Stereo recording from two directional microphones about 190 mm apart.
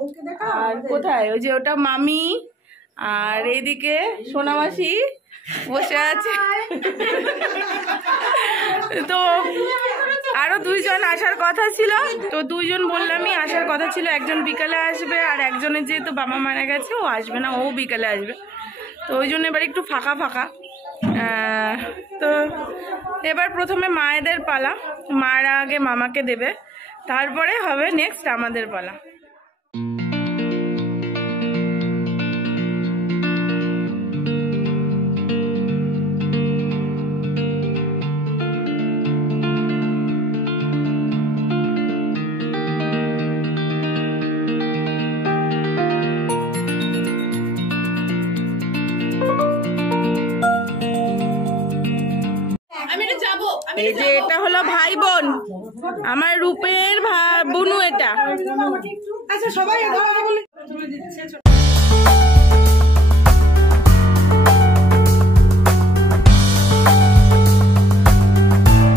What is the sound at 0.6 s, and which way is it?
A woman's voice, 10° right (ahead or behind).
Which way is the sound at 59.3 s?
40° right (ahead or behind).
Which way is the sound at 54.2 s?
20° left (ahead or behind).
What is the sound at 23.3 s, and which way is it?
A woman's voice, 5° left (ahead or behind).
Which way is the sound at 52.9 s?
35° right (ahead or behind).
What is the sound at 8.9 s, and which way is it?
A woman's voice, 5° left (ahead or behind).